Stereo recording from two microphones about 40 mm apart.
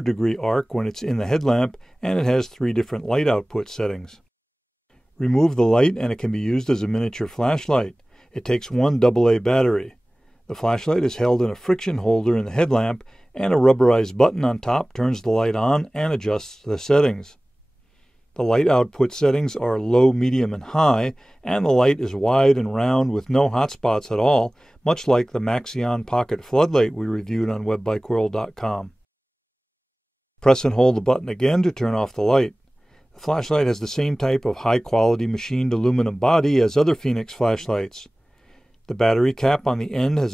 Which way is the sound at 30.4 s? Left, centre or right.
Centre.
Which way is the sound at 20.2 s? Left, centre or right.
Centre.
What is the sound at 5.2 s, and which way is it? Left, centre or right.
Speech, centre.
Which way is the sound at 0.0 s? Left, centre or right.
Centre.